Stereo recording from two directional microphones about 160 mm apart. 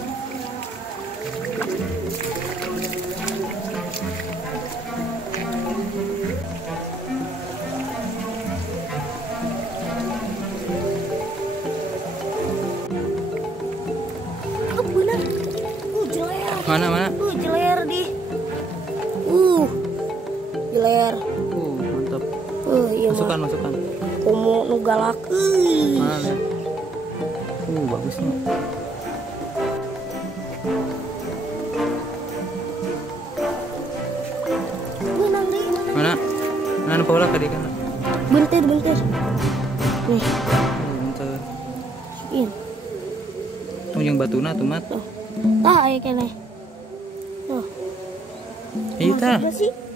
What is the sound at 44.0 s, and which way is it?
Speech, centre (ahead or behind).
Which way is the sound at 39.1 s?
Centre (ahead or behind).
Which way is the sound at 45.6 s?
35° right (ahead or behind).